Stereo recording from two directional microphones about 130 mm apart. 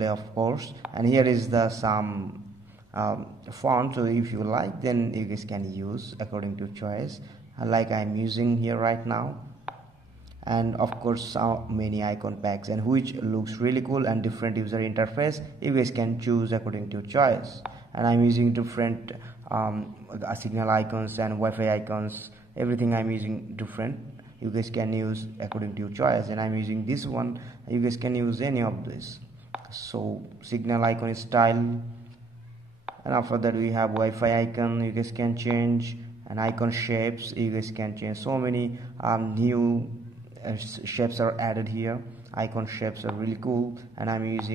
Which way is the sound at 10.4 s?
35° right (ahead or behind).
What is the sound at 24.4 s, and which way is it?
Speech, 25° right (ahead or behind).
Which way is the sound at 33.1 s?
25° right (ahead or behind).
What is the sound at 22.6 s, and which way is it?
A man's voice, 15° right (ahead or behind).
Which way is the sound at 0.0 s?
25° right (ahead or behind).